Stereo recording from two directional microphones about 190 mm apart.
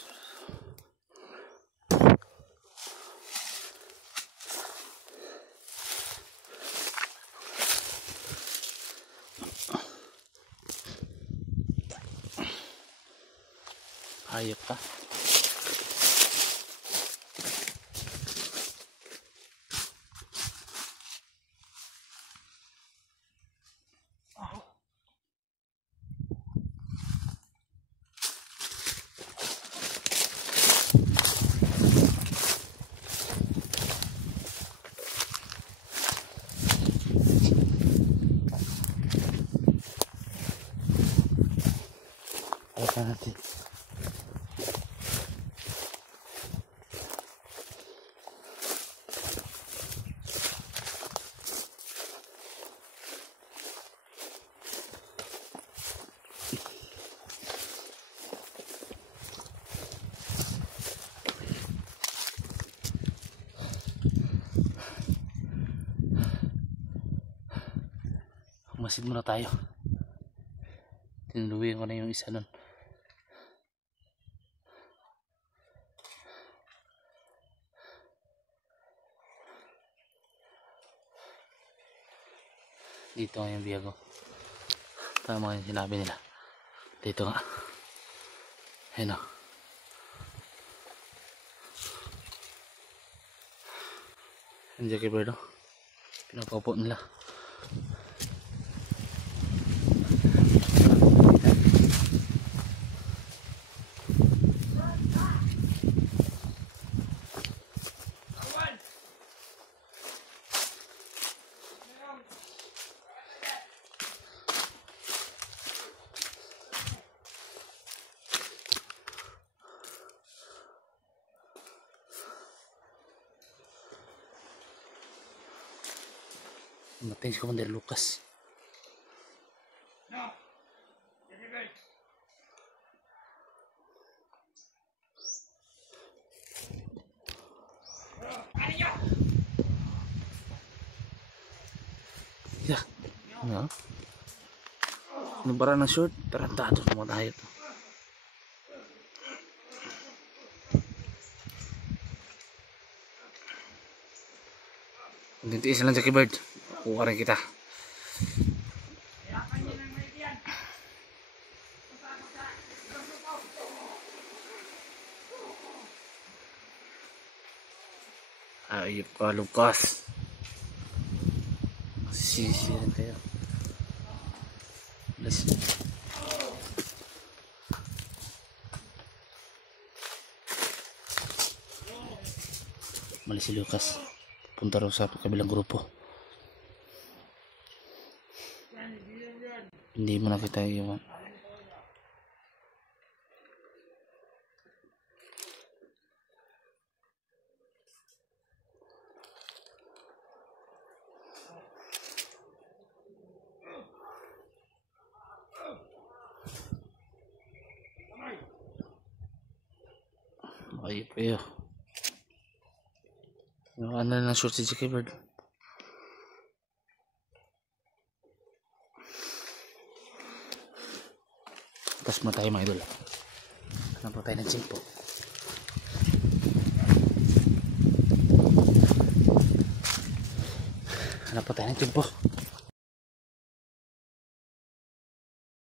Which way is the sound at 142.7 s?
55° right (ahead or behind).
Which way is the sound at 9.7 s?
5° left (ahead or behind).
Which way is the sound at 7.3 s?
10° right (ahead or behind).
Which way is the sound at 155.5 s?
5° right (ahead or behind).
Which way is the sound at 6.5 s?
10° right (ahead or behind).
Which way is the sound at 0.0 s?
5° right (ahead or behind).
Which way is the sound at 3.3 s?
Centre (ahead or behind).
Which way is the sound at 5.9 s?
5° left (ahead or behind).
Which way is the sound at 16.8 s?
5° right (ahead or behind).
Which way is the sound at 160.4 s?
5° right (ahead or behind).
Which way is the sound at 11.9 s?
5° right (ahead or behind).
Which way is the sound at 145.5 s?
10° right (ahead or behind).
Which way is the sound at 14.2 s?
Centre (ahead or behind).